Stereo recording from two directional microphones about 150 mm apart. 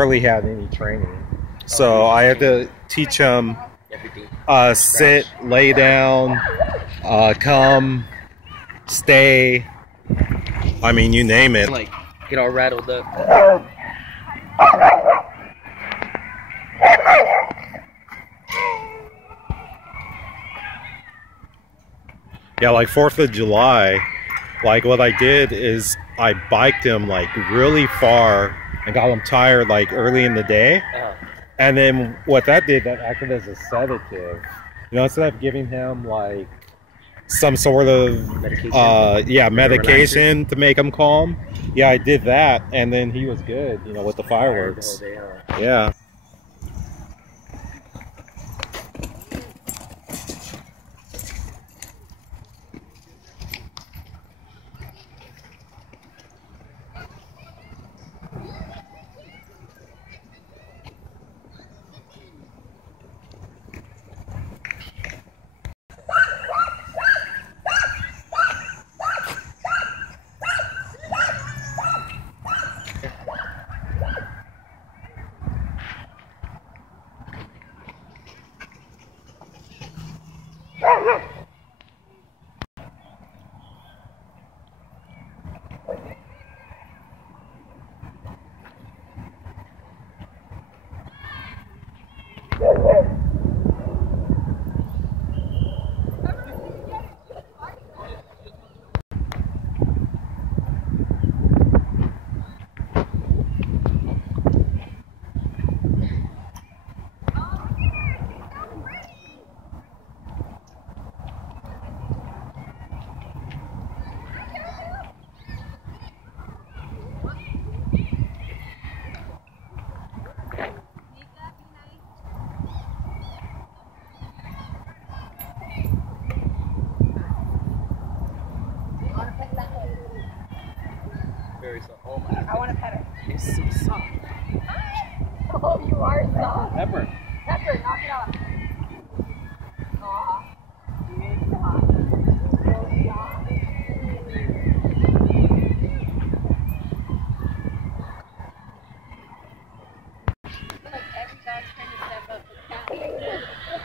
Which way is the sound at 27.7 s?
55° right (ahead or behind).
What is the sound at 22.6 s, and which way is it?
Speech, 40° right (ahead or behind).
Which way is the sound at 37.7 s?
65° right (ahead or behind).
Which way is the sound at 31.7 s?
60° right (ahead or behind).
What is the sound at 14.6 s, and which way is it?
Dog, 10° right (ahead or behind).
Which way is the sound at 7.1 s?
70° right (ahead or behind).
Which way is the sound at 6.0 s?
90° right.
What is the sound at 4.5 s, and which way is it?
Speech, 70° right (ahead or behind).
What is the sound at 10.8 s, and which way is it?
Speech, 10° right (ahead or behind).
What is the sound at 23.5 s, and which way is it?
Speech, 55° right (ahead or behind).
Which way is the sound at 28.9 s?
75° right (ahead or behind).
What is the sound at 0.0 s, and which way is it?
Speech, 25° right (ahead or behind).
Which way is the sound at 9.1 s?
65° right (ahead or behind).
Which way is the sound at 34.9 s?
55° right (ahead or behind).